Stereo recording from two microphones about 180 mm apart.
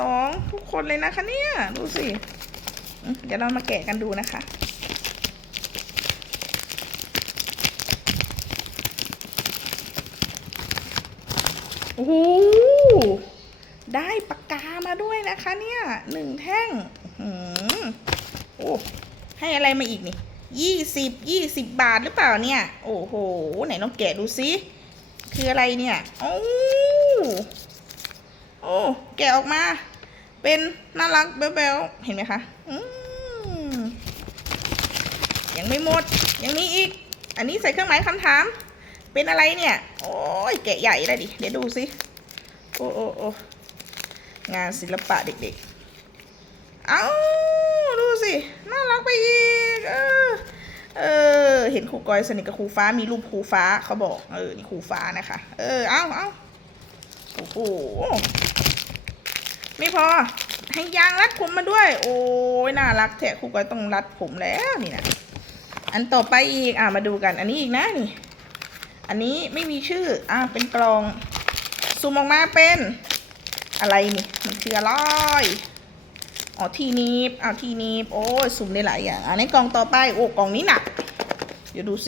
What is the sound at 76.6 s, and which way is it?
A woman's voice, 10° right (ahead or behind).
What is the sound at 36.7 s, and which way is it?
A woman's voice, 5° right (ahead or behind).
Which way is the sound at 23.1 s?
15° left (ahead or behind).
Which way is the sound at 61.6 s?
5° right (ahead or behind).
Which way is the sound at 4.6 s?
40° left (ahead or behind).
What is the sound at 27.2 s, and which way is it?
Speech, 15° left (ahead or behind).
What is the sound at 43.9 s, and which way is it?
Crumpling, 15° left (ahead or behind).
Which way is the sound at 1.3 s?
60° left (ahead or behind).